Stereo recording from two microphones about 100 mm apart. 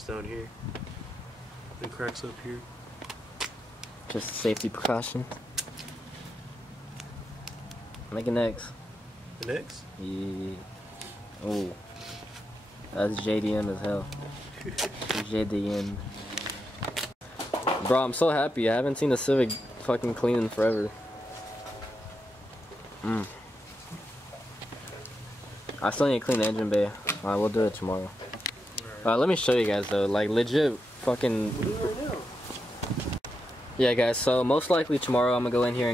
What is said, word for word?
down here and cracks up here. Just a safety precaution. Make an X. An X? Yeah. Oh. That's J D M as hell. J D M. Bro, I'm so happy. I haven't seen a Civic fucking clean in forever. Mm. I still need to clean the engine bay. Alright, we'll do it tomorrow. Alright, let me show you guys though. Like, legit fucking... Yeah, guys, so most likely tomorrow I'm gonna go in here and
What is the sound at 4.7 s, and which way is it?
Speech, 15° left (ahead or behind).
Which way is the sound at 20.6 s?
20° left (ahead or behind).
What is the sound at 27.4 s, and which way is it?
Speech, 25° left (ahead or behind).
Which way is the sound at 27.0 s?
25° left (ahead or behind).